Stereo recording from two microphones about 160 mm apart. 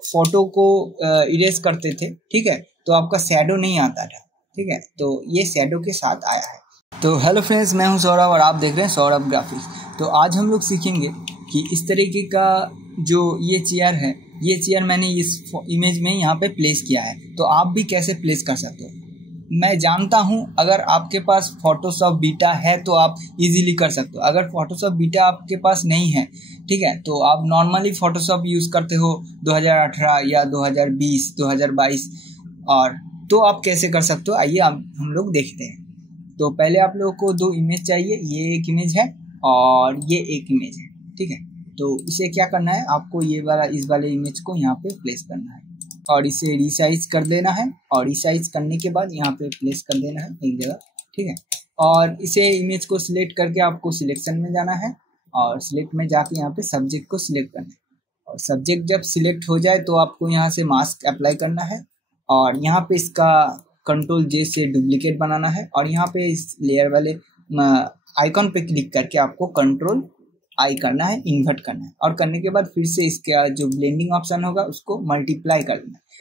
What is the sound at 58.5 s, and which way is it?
Speech, 35° right (ahead or behind).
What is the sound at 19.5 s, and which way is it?
Speech, 40° right (ahead or behind).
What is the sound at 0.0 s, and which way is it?
Speech, 25° right (ahead or behind).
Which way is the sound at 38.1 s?
35° right (ahead or behind).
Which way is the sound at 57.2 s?
35° right (ahead or behind).